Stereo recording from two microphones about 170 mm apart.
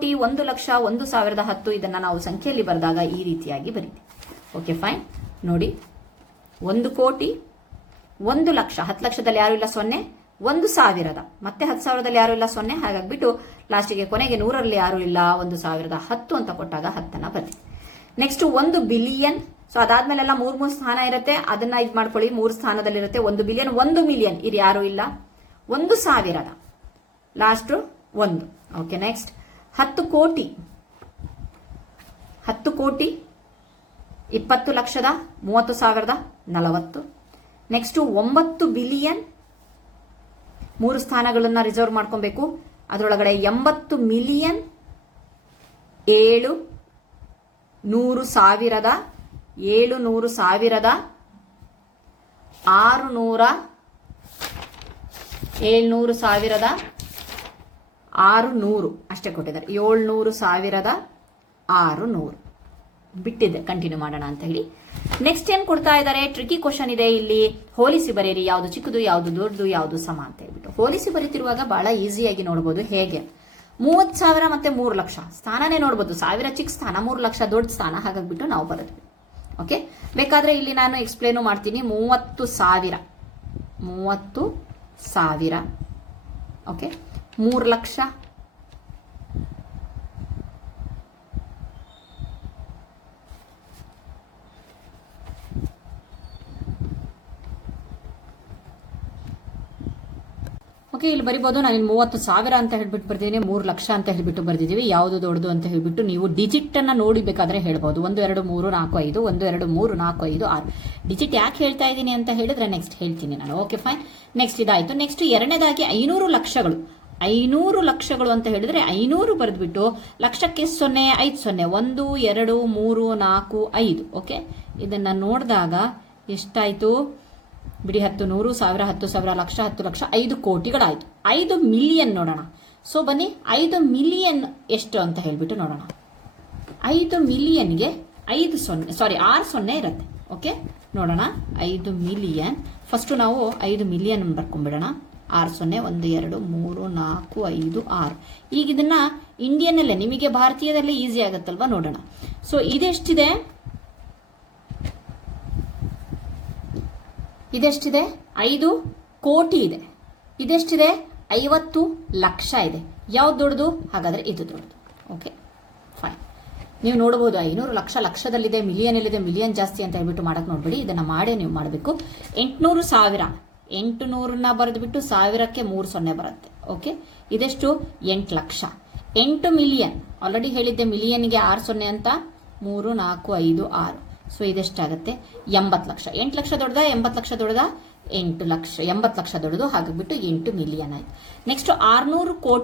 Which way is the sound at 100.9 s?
25° right (ahead or behind).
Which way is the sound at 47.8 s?
20° right (ahead or behind).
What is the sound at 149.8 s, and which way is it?
A woman's voice, 30° right (ahead or behind).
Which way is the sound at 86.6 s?
20° right (ahead or behind).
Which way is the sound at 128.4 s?
35° right (ahead or behind).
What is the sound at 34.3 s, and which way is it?
A woman's voice, 15° right (ahead or behind).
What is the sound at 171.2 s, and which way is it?
A woman's voice, 25° right (ahead or behind).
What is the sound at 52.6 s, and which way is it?
Speech, 15° right (ahead or behind).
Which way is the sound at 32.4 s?
15° right (ahead or behind).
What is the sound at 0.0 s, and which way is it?
A woman's voice, 10° right (ahead or behind).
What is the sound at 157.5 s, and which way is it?
A woman's voice, 20° right (ahead or behind).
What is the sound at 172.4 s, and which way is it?
A woman's voice, 35° right (ahead or behind).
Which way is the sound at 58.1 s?
15° right (ahead or behind).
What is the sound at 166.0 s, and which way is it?
A woman's voice, 25° right (ahead or behind).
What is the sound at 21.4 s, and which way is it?
A woman's voice, 15° right (ahead or behind).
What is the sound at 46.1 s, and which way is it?
Speech, 15° right (ahead or behind).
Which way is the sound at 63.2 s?
15° right (ahead or behind).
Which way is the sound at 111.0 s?
35° right (ahead or behind).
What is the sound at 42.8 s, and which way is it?
Speech, 15° right (ahead or behind).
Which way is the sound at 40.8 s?
15° right (ahead or behind).